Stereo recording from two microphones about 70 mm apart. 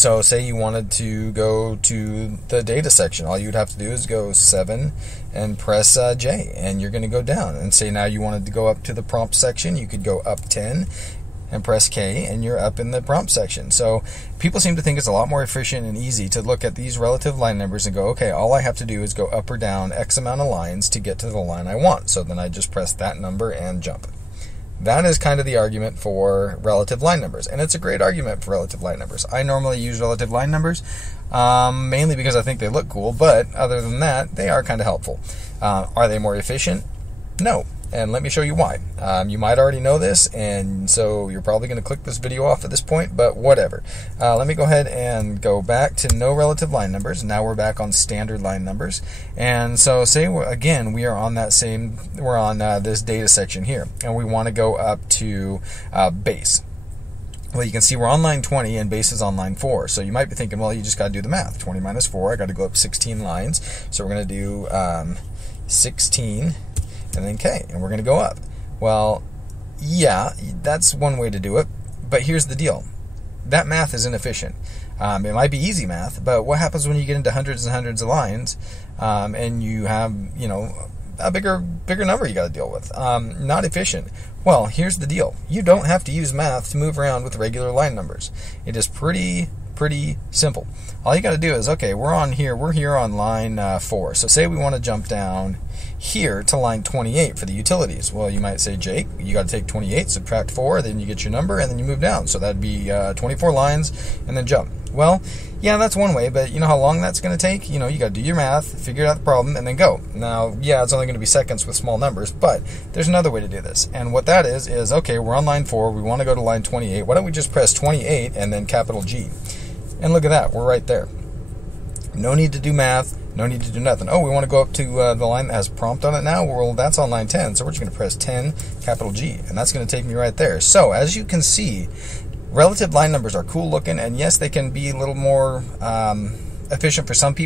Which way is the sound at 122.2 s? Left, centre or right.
Centre.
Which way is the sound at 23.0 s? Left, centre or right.
Centre.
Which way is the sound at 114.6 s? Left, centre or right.
Centre.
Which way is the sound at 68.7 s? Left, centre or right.
Centre.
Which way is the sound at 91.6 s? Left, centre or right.
Centre.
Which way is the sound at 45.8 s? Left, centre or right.
Centre.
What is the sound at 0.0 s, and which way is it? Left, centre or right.
Speech, centre.